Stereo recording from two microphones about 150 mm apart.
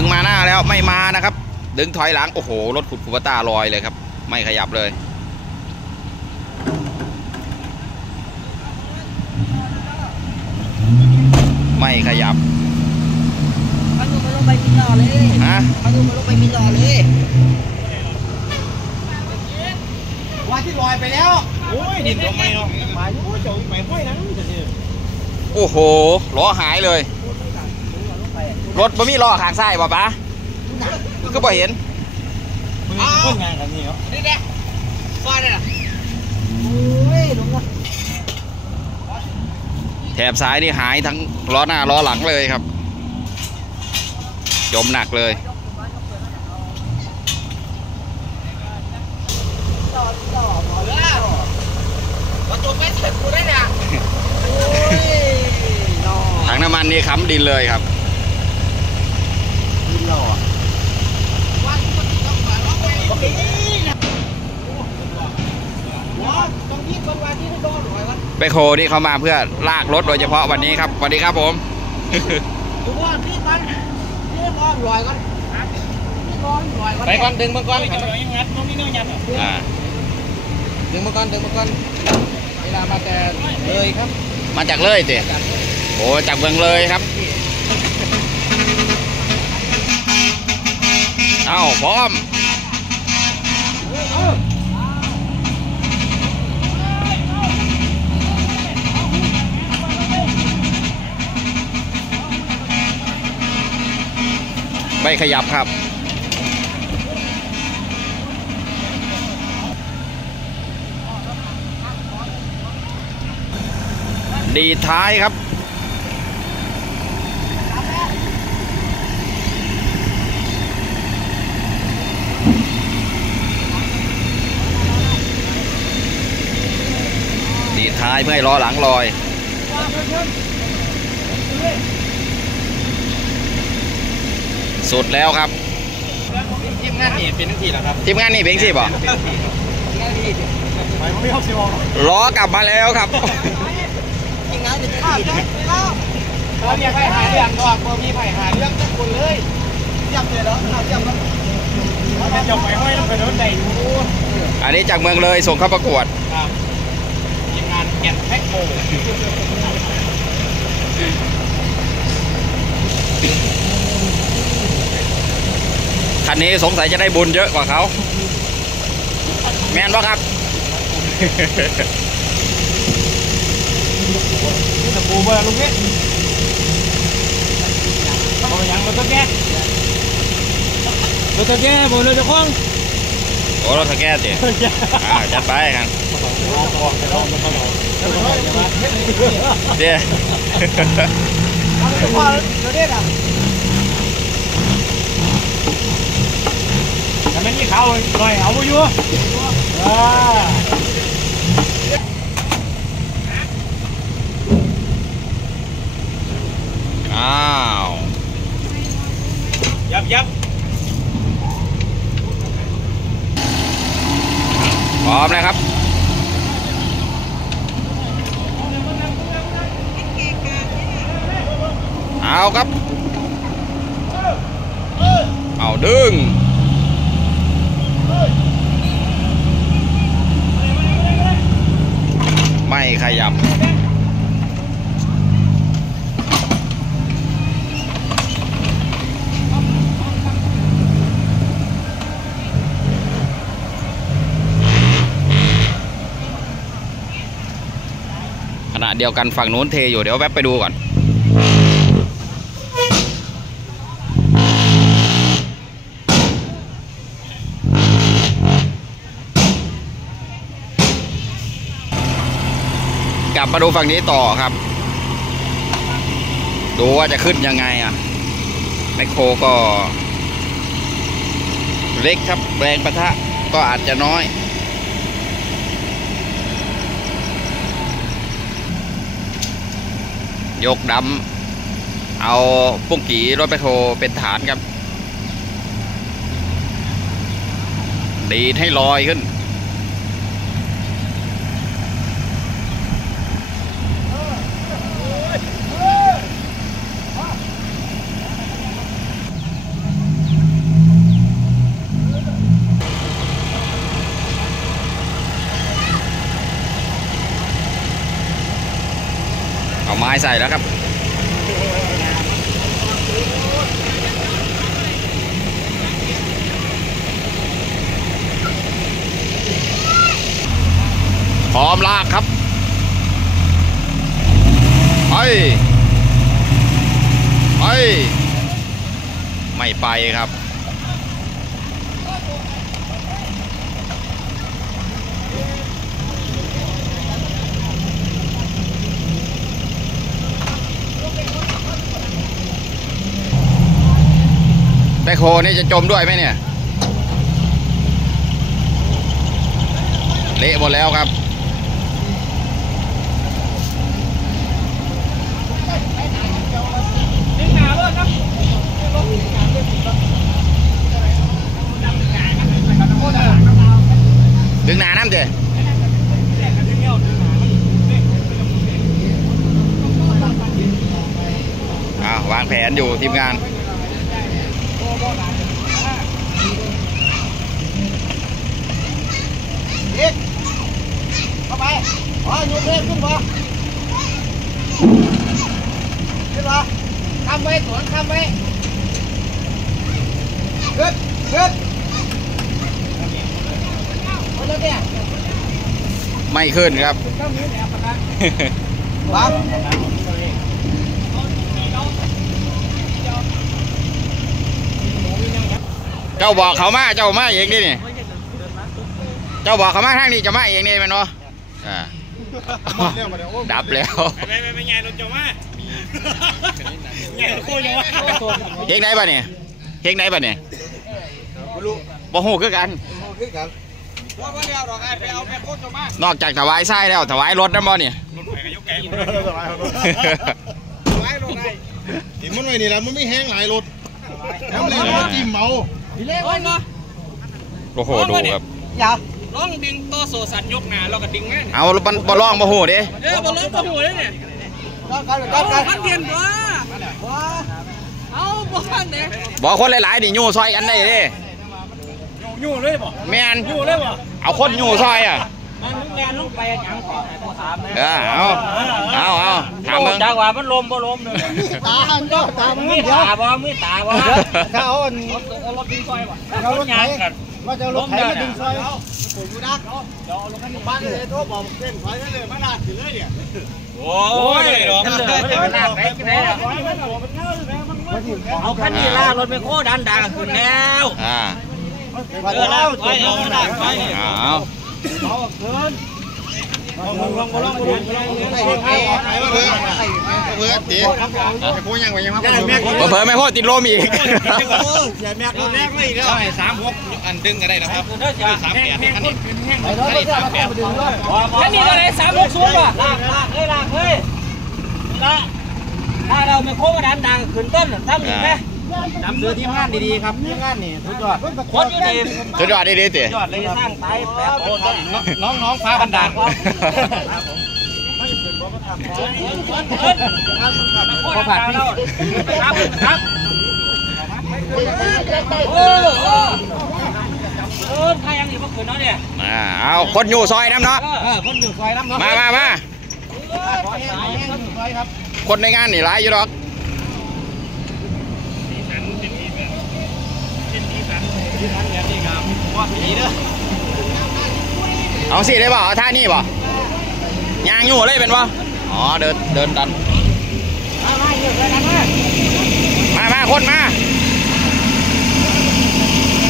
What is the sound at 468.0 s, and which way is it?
A man's voice, 5° left (ahead or behind).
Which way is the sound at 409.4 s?
15° right (ahead or behind).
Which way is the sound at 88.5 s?
85° right.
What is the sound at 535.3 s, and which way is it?
Speech, 25° right (ahead or behind).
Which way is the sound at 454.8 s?
10° right (ahead or behind).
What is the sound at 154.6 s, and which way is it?
Speech, 20° right (ahead or behind).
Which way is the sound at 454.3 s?
30° right (ahead or behind).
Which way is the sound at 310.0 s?
10° right (ahead or behind).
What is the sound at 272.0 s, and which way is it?
Speech, centre (ahead or behind).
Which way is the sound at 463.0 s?
15° right (ahead or behind).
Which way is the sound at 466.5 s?
5° left (ahead or behind).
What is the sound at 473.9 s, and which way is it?
Speech, 45° right (ahead or behind).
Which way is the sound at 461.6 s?
35° left (ahead or behind).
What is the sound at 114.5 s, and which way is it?
Speech, 15° right (ahead or behind).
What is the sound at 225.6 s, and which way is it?
Speech, 15° right (ahead or behind).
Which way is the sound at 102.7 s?
90° right.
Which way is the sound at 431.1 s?
90° right.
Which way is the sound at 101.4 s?
90° right.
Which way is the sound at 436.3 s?
40° right (ahead or behind).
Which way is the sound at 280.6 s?
5° right (ahead or behind).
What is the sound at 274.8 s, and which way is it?
Vehicle, 70° right (ahead or behind).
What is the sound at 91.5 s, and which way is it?
Speech, 15° right (ahead or behind).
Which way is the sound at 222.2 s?
10° right (ahead or behind).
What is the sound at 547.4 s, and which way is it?
Speech, 25° right (ahead or behind).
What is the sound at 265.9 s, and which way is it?
Vehicle, 50° right (ahead or behind).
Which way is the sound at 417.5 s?
90° right.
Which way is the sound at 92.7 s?
90° right.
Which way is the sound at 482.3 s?
35° right (ahead or behind).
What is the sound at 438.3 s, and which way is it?
Speech, 10° right (ahead or behind).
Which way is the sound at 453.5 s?
Centre (ahead or behind).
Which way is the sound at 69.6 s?
15° right (ahead or behind).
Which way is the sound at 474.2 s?
25° right (ahead or behind).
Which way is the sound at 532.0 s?
10° right (ahead or behind).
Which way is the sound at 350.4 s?
25° right (ahead or behind).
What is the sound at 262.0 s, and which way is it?
Vehicle, 45° right (ahead or behind).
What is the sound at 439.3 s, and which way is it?
Speech, 90° right.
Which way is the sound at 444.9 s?
30° right (ahead or behind).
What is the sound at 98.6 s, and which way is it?
Music, 90° right.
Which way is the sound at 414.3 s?
80° right.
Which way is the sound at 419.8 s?
10° right (ahead or behind).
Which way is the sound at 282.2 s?
5° right (ahead or behind).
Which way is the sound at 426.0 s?
20° right (ahead or behind).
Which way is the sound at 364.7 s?
20° right (ahead or behind).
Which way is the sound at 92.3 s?
90° right.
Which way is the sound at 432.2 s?
90° right.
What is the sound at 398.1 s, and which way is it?
Speech, 15° right (ahead or behind).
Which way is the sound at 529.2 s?
20° right (ahead or behind).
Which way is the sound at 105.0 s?
10° right (ahead or behind).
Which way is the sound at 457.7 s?
15° right (ahead or behind).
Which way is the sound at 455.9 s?
25° left (ahead or behind).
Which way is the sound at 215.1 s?
10° right (ahead or behind).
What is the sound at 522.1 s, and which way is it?
Speech, 15° right (ahead or behind).